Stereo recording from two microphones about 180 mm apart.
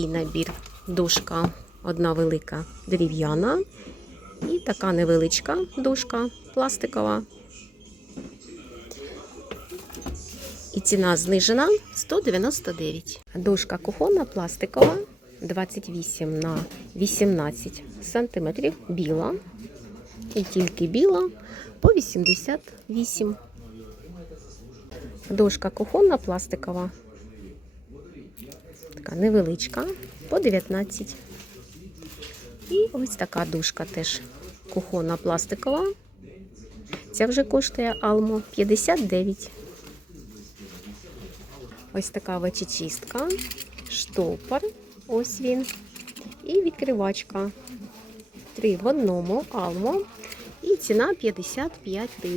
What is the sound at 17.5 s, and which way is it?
A woman's voice, 10° left (ahead or behind).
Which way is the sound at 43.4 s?
20° left (ahead or behind).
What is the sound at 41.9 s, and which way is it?
Speech, 10° left (ahead or behind).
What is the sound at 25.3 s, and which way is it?
Speech, 15° left (ahead or behind).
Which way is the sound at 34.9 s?
5° left (ahead or behind).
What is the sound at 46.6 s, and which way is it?
Speech, 5° left (ahead or behind).